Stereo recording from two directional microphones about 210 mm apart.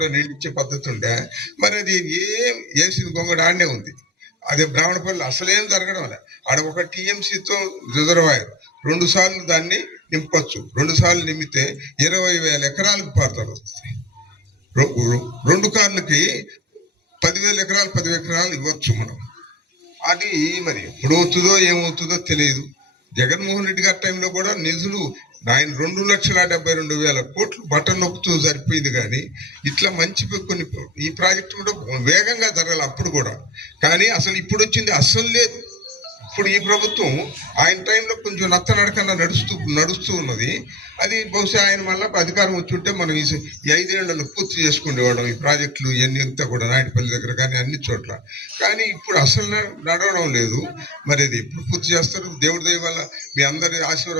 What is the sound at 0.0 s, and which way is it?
A man's voice, 50° right (ahead or behind).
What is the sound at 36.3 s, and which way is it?
A man's voice, 55° right (ahead or behind).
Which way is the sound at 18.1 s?
55° right (ahead or behind).